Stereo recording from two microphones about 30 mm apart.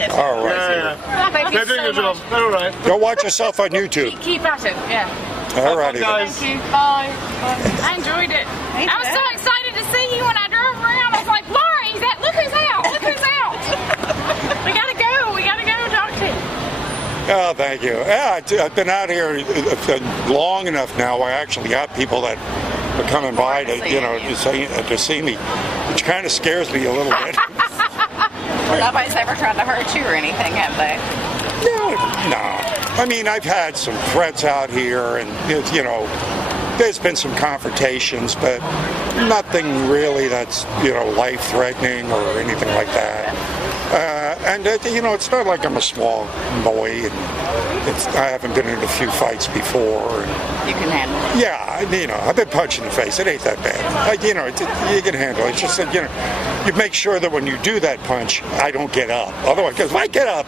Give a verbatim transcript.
All right. Yeah, yeah. They're doing your job. They're all right. Go watch yourself on YouTube. Keep, keep at it. Yeah. All righty. Guys. Thank you. Bye. Bye. I enjoyed it. Me I was too. so excited to see you when I drove around. I was like, Laura, he's at, look who's out. Look who's out. We gotta go. We gotta go talk to him. Oh, thank you. Yeah, I've been out here long enough now. I actually got people that are coming by to, you know, to see, to see me, which kind of scares me a little bit. Nobody's ever tried to hurt you or anything, have they? No, no. I mean, I've had some threats out here, and, you know, there's been some confrontations, but nothing really that's, you know, life-threatening or anything like that. Uh, and, uh, you know, it's not like I'm a small boy, and it's, I haven't been in a few fights before. And, you can handle it. Yeah, you know, I've been punched in the face. It ain't that bad. Like, you know, it, you can handle it. It's just that, you know, you make sure that when you do that punch, I don't get up. Otherwise, because if I get up,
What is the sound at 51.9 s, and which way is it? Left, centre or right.
Speech, right.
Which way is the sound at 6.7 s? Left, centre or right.
Left.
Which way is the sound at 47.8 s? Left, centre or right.
Right.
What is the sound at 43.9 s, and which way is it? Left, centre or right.
Speech, right.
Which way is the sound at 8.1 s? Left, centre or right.
Left.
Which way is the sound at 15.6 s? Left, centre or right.
Left.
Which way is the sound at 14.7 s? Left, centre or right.
Left.